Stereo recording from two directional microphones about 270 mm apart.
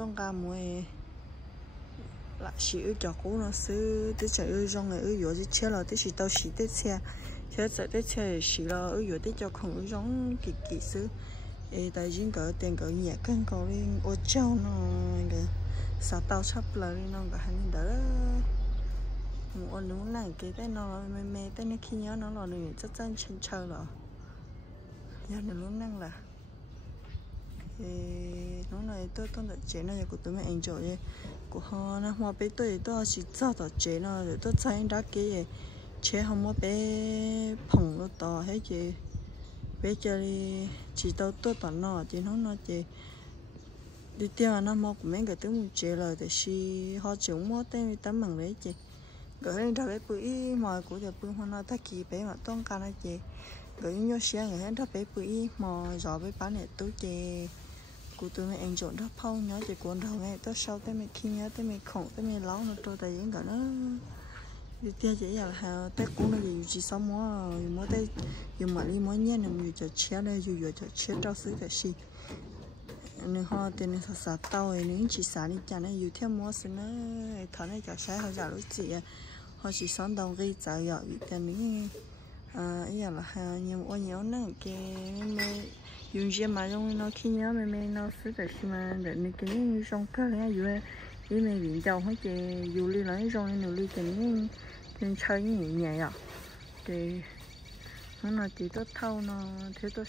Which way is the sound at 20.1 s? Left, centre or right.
Centre.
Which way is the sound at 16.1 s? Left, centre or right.
Centre.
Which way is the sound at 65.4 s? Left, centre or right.
Centre.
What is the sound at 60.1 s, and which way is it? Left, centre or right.
Speech, centre.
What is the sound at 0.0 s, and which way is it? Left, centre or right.
Speech, centre.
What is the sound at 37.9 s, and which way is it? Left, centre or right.
Speech, centre.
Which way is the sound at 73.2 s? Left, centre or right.
Centre.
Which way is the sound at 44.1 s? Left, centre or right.
Centre.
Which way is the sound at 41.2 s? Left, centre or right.
Centre.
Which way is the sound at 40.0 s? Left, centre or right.
Centre.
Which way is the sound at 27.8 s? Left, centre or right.
Centre.